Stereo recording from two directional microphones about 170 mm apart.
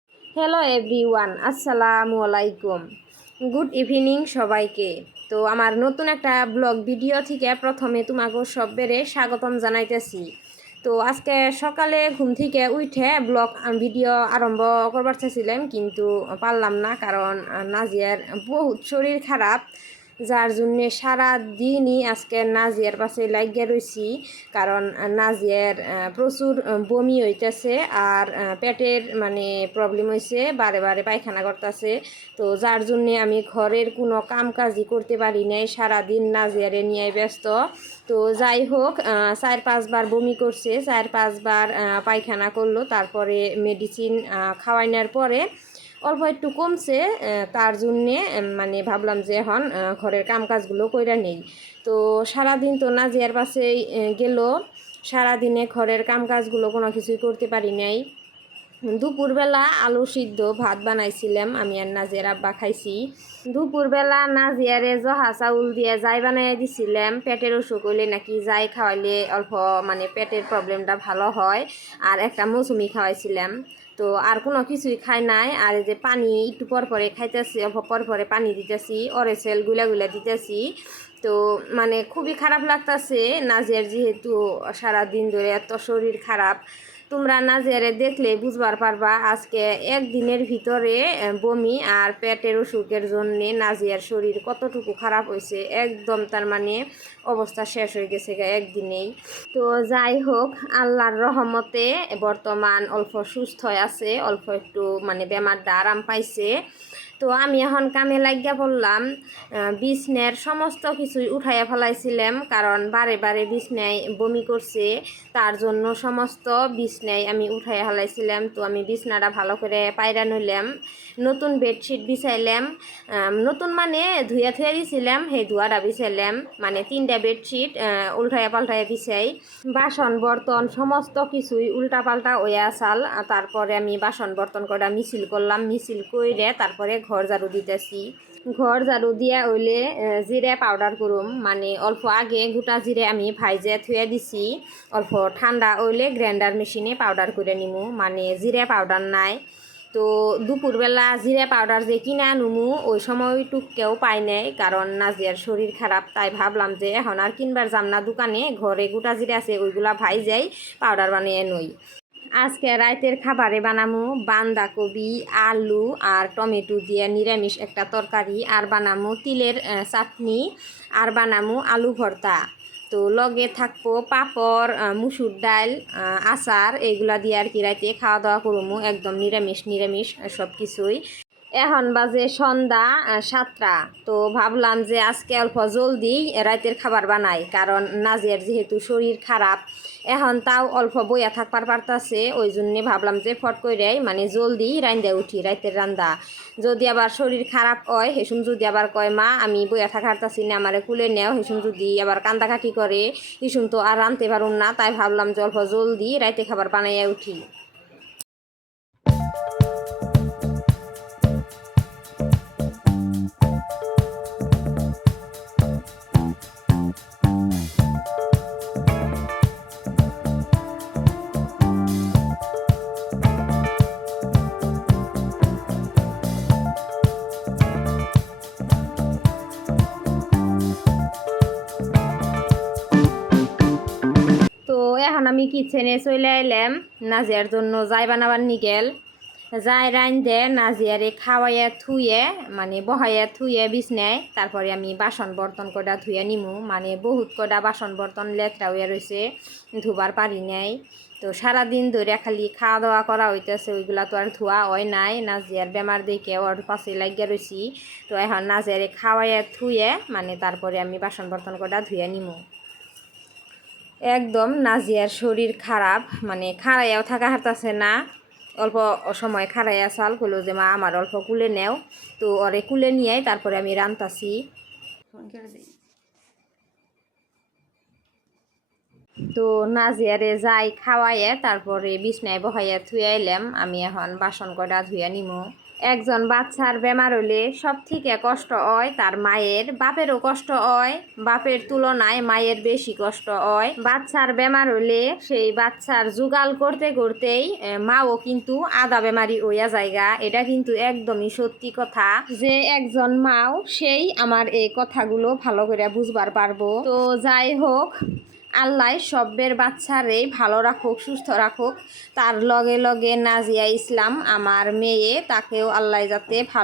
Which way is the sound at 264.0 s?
5° right (ahead or behind).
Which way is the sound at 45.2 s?
25° right (ahead or behind).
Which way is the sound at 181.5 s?
25° right (ahead or behind).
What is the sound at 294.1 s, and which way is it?
A woman's voice, 20° right (ahead or behind).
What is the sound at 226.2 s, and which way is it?
Music, centre (ahead or behind).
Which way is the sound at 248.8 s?
20° right (ahead or behind).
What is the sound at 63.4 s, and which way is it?
A woman's voice, 20° right (ahead or behind).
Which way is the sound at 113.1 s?
15° right (ahead or behind).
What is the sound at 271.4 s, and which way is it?
Speech, 15° right (ahead or behind).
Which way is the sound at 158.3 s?
15° right (ahead or behind).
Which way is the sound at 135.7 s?
15° right (ahead or behind).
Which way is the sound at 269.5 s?
20° right (ahead or behind).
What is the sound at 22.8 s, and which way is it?
A woman's voice, 20° right (ahead or behind).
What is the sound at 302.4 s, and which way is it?
A woman's voice, 30° right (ahead or behind).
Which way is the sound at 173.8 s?
10° right (ahead or behind).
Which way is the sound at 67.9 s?
20° right (ahead or behind).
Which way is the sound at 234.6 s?
20° right (ahead or behind).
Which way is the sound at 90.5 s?
20° right (ahead or behind).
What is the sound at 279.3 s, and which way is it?
A woman's voice, 25° right (ahead or behind).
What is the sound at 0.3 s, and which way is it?
A woman's voice, 25° right (ahead or behind).